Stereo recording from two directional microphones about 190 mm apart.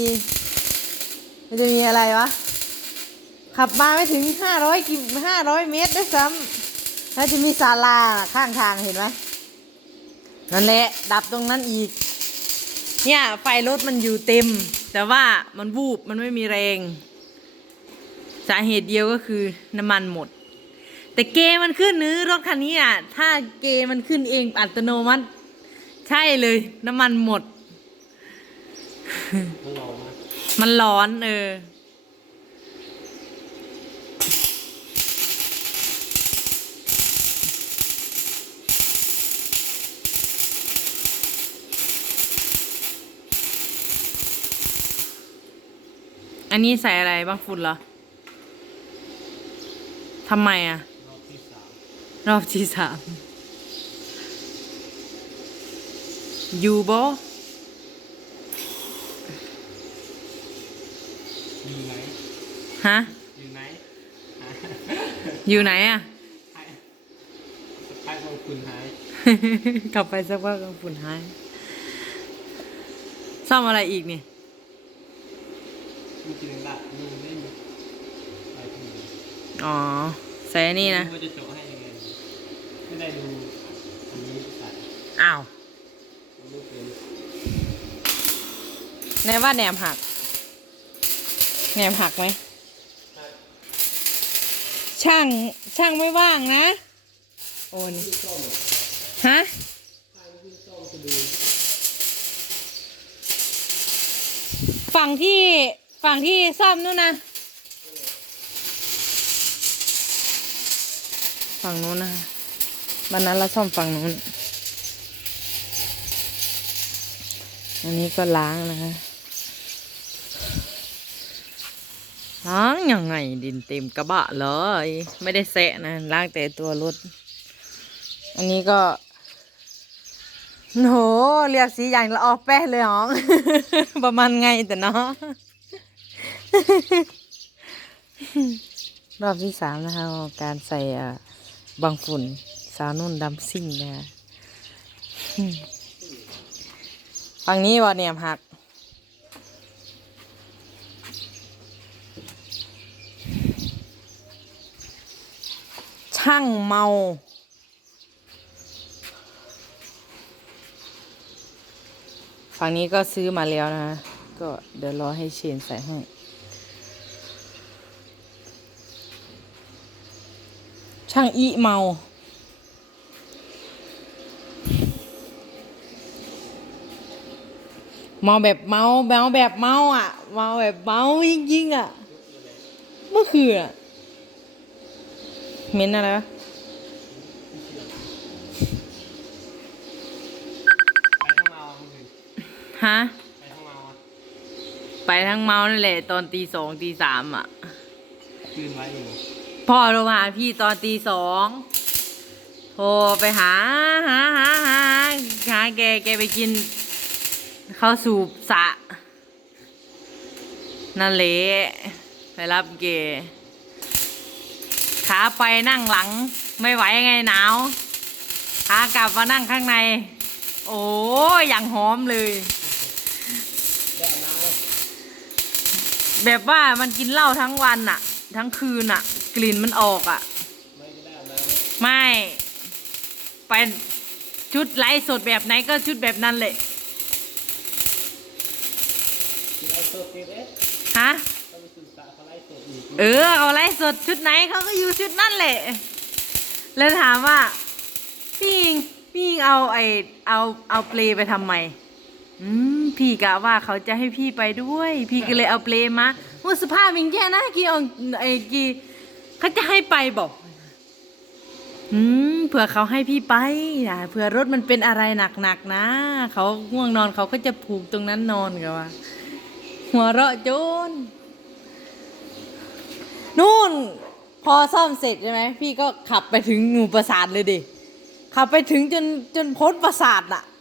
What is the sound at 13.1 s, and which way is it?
Speech, 5° left (ahead or behind).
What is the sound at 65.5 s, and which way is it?
Speech, centre (ahead or behind).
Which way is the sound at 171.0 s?
25° left (ahead or behind).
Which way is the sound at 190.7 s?
50° right (ahead or behind).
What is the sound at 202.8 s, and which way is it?
Ratchet, 5° left (ahead or behind).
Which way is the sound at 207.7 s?
10° left (ahead or behind).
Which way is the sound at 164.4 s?
15° left (ahead or behind).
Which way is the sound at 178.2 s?
40° left (ahead or behind).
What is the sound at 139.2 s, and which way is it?
A woman's voice, 20° left (ahead or behind).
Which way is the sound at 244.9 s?
Centre (ahead or behind).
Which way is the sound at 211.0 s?
5° left (ahead or behind).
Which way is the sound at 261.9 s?
10° right (ahead or behind).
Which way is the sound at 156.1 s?
20° left (ahead or behind).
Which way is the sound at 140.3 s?
15° left (ahead or behind).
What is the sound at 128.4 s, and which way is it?
Snake, 25° left (ahead or behind).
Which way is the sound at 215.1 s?
5° left (ahead or behind).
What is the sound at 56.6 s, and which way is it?
Speech, 5° right (ahead or behind).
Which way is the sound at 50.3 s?
5° right (ahead or behind).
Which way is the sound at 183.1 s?
35° left (ahead or behind).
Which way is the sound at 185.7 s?
35° left (ahead or behind).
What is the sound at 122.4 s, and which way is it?
Speech, centre (ahead or behind).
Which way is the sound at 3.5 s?
25° left (ahead or behind).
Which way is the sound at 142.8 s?
10° left (ahead or behind).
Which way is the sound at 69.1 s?
Centre (ahead or behind).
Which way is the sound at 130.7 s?
10° left (ahead or behind).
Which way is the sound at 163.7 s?
10° left (ahead or behind).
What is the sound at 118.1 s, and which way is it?
Snake, 20° left (ahead or behind).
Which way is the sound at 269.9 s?
25° left (ahead or behind).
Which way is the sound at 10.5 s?
10° left (ahead or behind).